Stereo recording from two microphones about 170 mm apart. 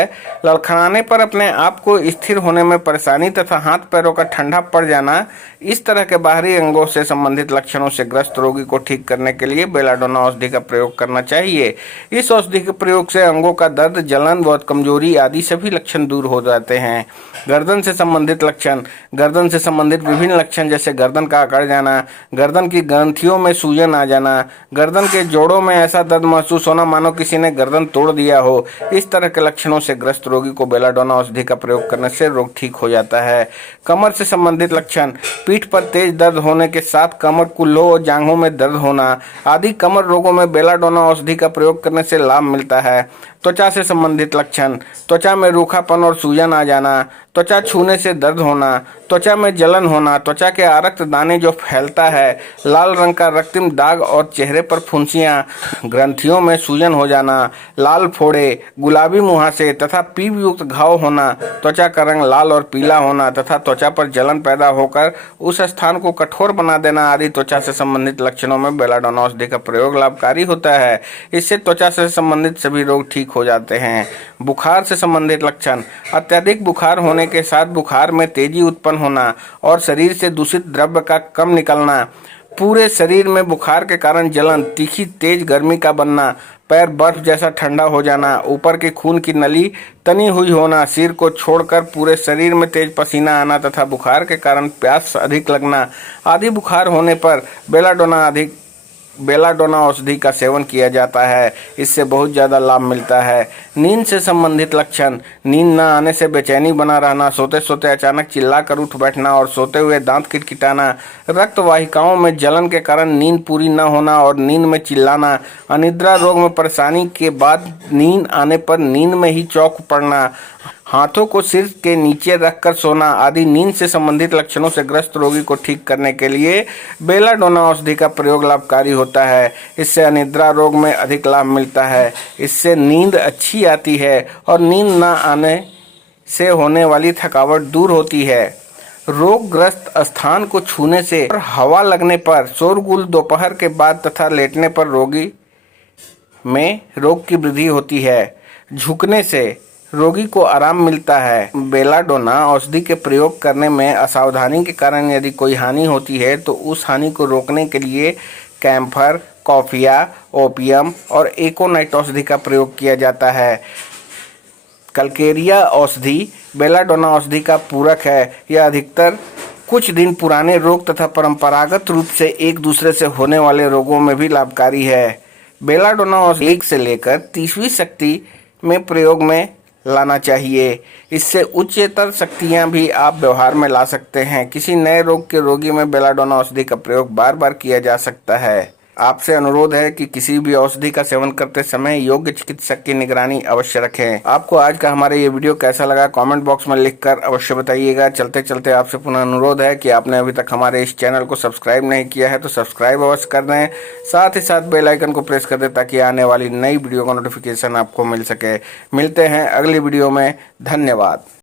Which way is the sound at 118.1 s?
10° left (ahead or behind).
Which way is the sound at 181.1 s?
15° left (ahead or behind).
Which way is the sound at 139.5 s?
15° left (ahead or behind).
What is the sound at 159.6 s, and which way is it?
Speech, 15° left (ahead or behind).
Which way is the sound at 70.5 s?
10° left (ahead or behind).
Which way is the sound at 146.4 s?
10° left (ahead or behind).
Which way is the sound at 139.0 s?
40° left (ahead or behind).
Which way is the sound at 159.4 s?
40° left (ahead or behind).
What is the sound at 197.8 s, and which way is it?
Speech, 15° left (ahead or behind).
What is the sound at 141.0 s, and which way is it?
Speech, 10° left (ahead or behind).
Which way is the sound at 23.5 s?
10° left (ahead or behind).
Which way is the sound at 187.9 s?
20° left (ahead or behind).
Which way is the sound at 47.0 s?
10° left (ahead or behind).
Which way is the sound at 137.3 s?
25° left (ahead or behind).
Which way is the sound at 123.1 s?
20° left (ahead or behind).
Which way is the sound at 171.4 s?
25° left (ahead or behind).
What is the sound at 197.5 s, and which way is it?
Speech, 30° left (ahead or behind).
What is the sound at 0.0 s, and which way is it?
A man's voice, 10° left (ahead or behind).